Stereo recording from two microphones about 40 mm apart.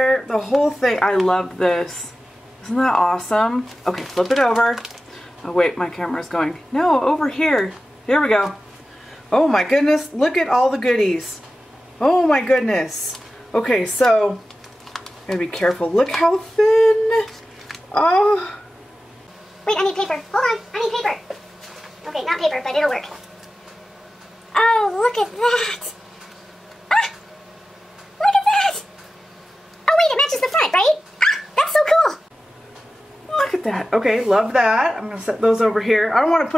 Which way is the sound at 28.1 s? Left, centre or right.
Centre.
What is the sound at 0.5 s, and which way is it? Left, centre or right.
Speech, centre.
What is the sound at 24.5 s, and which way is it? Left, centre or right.
Speech, centre.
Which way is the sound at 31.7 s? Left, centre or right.
Centre.